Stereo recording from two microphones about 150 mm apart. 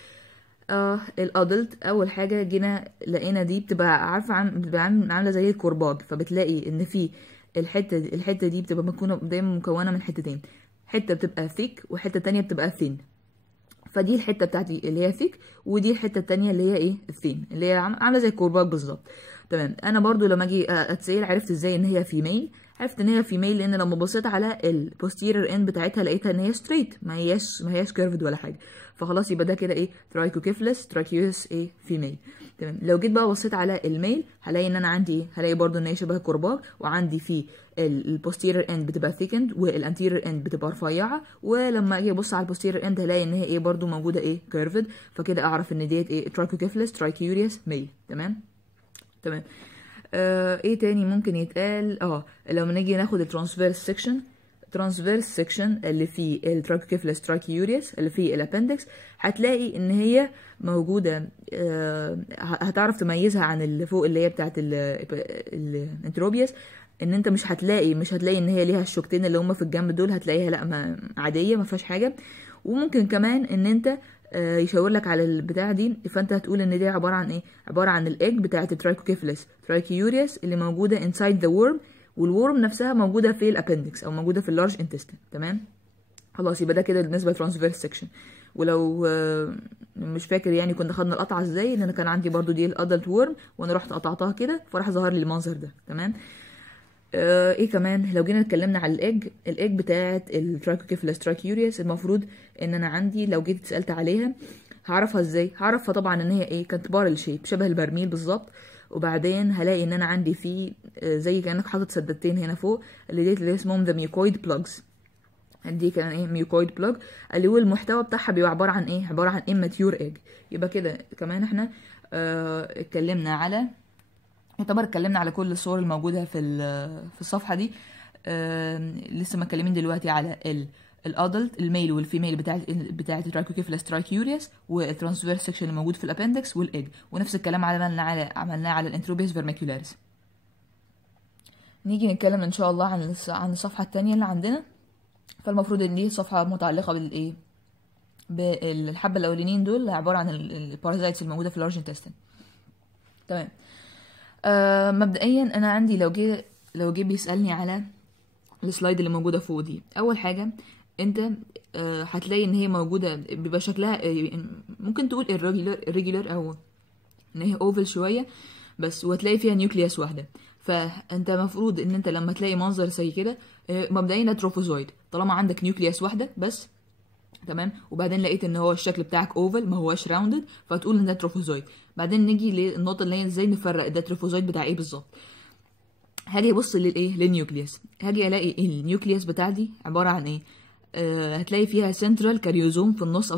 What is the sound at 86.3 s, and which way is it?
Speech, 15° left (ahead or behind).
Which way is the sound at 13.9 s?
20° left (ahead or behind).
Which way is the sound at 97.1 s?
15° left (ahead or behind).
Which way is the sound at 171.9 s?
30° left (ahead or behind).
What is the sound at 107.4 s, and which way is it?
A woman's voice, 20° left (ahead or behind).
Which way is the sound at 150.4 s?
40° left (ahead or behind).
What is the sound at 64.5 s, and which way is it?
A woman's voice, 20° left (ahead or behind).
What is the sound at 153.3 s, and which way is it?
Speech, 30° left (ahead or behind).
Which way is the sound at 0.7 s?
20° left (ahead or behind).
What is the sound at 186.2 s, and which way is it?
Speech, 30° left (ahead or behind).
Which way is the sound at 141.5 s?
35° left (ahead or behind).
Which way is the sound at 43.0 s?
20° left (ahead or behind).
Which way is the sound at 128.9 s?
25° left (ahead or behind).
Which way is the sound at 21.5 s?
20° left (ahead or behind).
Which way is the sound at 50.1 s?
15° left (ahead or behind).